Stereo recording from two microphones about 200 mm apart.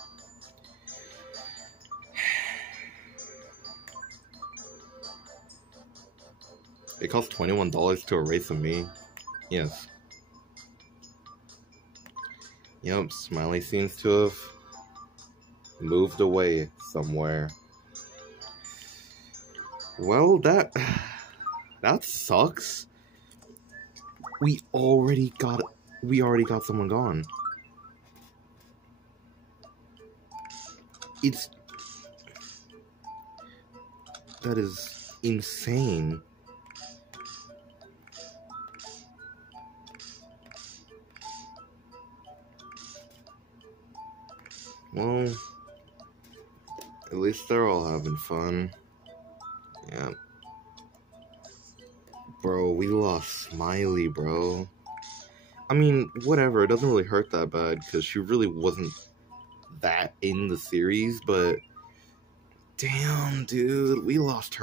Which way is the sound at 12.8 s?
45° right (ahead or behind).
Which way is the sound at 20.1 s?
50° right (ahead or behind).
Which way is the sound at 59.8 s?
40° right (ahead or behind).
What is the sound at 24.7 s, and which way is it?
Speech, 60° right (ahead or behind).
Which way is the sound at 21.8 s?
45° right (ahead or behind).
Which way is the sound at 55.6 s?
55° right (ahead or behind).